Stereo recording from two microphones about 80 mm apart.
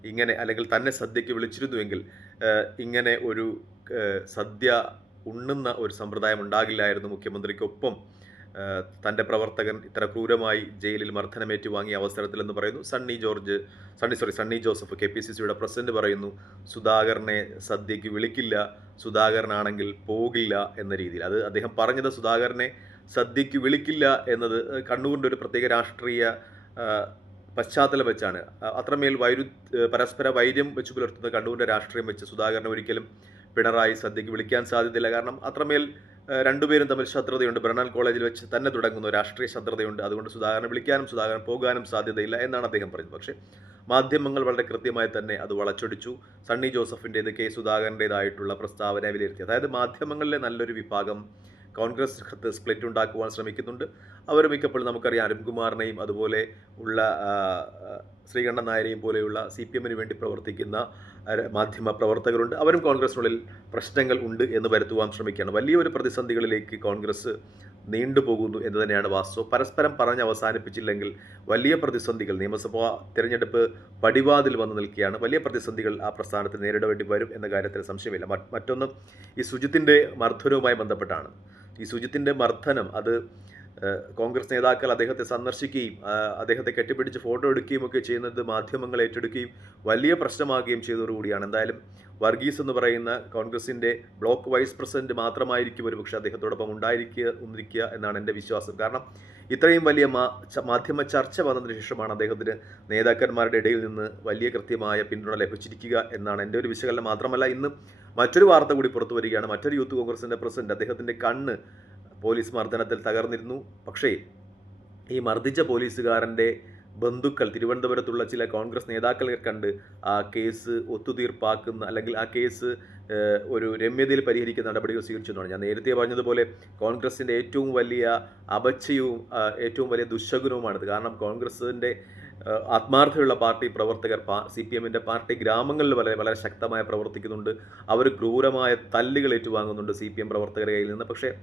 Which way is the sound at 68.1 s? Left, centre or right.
Left.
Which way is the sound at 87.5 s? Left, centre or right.
Left.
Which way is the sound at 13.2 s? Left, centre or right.
Right.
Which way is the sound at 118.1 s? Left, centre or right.
Left.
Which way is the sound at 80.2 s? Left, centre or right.
Left.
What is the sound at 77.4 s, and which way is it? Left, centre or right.
Speech, left.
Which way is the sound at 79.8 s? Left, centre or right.
Left.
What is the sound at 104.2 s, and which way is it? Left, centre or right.
Speech, left.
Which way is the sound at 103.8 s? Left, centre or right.
Left.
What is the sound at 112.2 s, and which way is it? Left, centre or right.
Speech, left.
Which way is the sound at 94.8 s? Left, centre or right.
Left.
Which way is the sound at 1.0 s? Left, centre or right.
Left.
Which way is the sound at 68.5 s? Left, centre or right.
Left.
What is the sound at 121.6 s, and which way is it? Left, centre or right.
Speech, left.